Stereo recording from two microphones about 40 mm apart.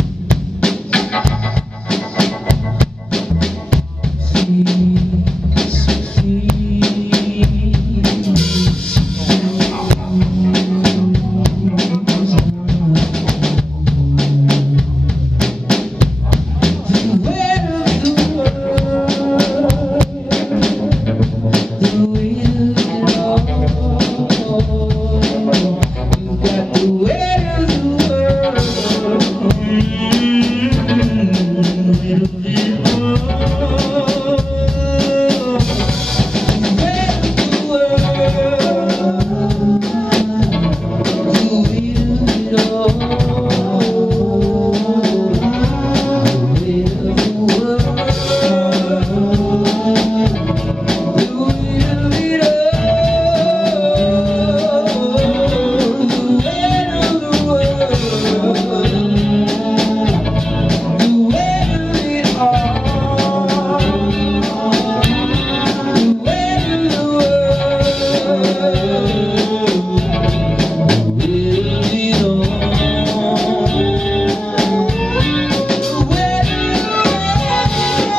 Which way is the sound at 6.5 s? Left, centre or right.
Centre.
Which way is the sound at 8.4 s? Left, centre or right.
Centre.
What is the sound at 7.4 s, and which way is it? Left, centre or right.
Music, centre.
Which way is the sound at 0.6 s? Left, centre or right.
Centre.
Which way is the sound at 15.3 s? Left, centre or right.
Centre.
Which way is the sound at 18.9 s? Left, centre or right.
Centre.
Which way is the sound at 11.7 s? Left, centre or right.
Centre.